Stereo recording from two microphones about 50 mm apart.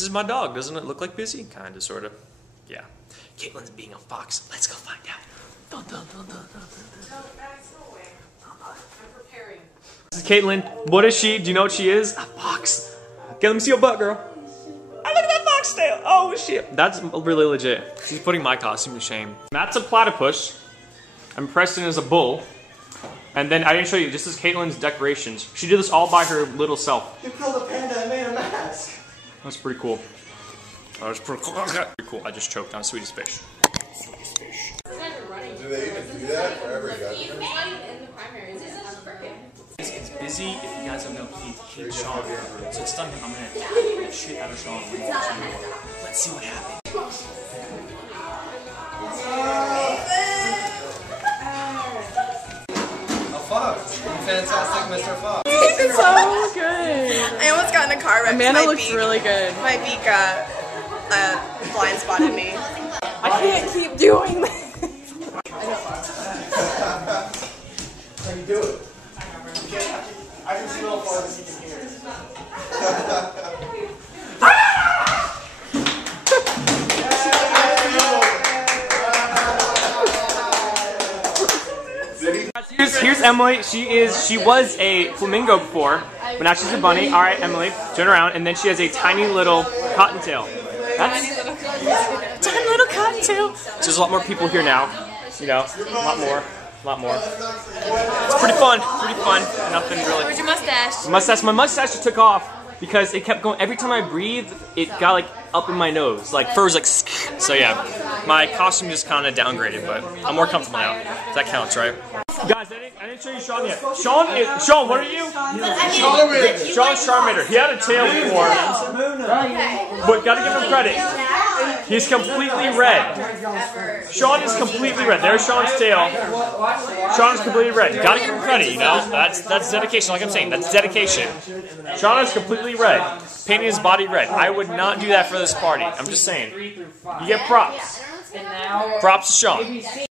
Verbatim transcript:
This is my dog. Doesn't it look like Busy? Kind of, sort of. Yeah. Caitlin's being a fox. Let's go find out. Dun, dun, dun, dun, dun, dun. No, guys, no way. I'm preparing. This is Caitlin. What is she? Do you know what she is? A fox. Okay, let me see your butt, girl. Oh, look at that fox tail. Oh, shit. That's really legit. She's putting my costume to shame. Matt's a platypus. And Preston is a bull. And then, I didn't show you, this is Caitlin's decorations. She did this all by her little self. You killed a panda and made a mask. That's pretty cool. That was pretty cool. Pretty cool. I just choked on Sweetest Fish. Sweetest Fish. Do they even do that for every guy? It's Busy. If you guys don't know, he hates Sean. So it's done him. I'm gonna attack the shit out of Sean. Let's see what happens. Fox. Fantastic Mister Fox. It's so good. I almost got in a car wreck. Amanda looks beak, really good. My beak uh, uh, blind spotted me. I can't keep doing this. Can you do it? I can see how far as he can hear. Here's, here's Emily. She is she was a flamingo before, but now she's a bunny. All right, Emily, turn around, and then she has a tiny little cottontail. That's tiny little cottontail. So there's a lot more people here now. You know, a lot more, a lot more. It's pretty fun, pretty fun. Nothing really. Where's your mustache? Mustache. My mustache just took off because it kept going. Every time I breathed, it got like up in my nose, like fur was like. So yeah, my costume just kind of downgraded, but I'm more comfortable now. That counts, right? Guys, I didn't, I didn't show you Sean yet. Sean, is, Sean, what are you? Charmander. Sean's Charmander. He had a tail before, but gotta give him credit. He's completely red. Sean is completely red. There's Sean's tail. Sean is completely red. Gotta give him credit, you know? That's that's dedication, like I'm saying. That's dedication. Sean is completely red. Painting his body red. I would not do that for this party. I'm just saying. You get props. Props to Sean.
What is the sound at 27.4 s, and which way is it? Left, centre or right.
Speech, right.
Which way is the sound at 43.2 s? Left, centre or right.
Left.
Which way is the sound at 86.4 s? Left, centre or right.
Right.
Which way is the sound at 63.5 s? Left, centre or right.
Left.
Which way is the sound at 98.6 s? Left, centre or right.
Centre.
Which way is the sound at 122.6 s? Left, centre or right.
Centre.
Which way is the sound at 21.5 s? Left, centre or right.
Right.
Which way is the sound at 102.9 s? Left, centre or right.
Centre.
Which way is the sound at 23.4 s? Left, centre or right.
Centre.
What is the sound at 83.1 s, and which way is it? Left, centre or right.
A man's voice, right.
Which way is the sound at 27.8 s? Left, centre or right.
Right.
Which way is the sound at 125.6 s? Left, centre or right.
Centre.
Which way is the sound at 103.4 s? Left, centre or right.
Centre.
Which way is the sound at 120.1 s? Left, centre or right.
Centre.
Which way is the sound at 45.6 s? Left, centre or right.
Left.